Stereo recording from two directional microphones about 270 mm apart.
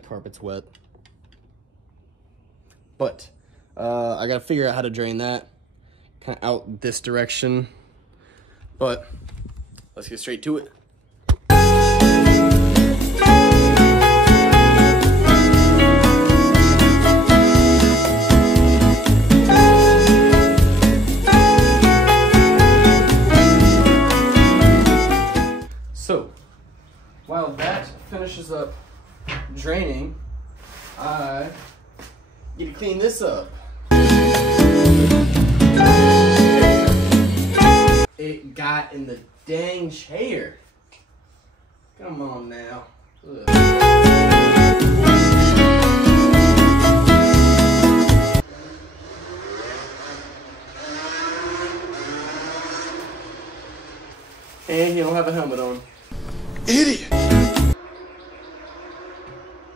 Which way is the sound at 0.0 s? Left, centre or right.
Right.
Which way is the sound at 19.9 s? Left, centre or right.
Centre.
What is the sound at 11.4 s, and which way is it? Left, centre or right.
Music, centre.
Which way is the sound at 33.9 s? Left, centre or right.
Centre.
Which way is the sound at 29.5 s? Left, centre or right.
Centre.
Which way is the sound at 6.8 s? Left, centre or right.
Right.